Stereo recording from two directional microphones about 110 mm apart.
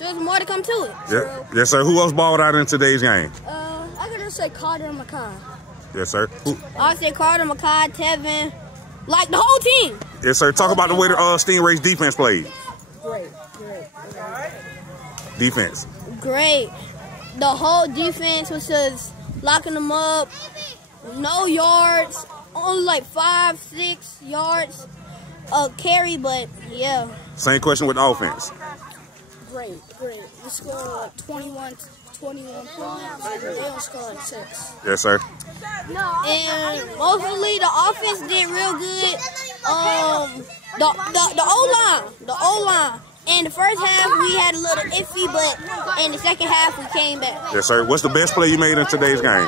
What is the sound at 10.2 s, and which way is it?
Speech, 30° left (ahead or behind).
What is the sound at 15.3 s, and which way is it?
Speech, 30° left (ahead or behind).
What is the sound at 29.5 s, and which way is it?
Speech, 40° left (ahead or behind).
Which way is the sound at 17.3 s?
45° left (ahead or behind).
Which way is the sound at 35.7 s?
10° right (ahead or behind).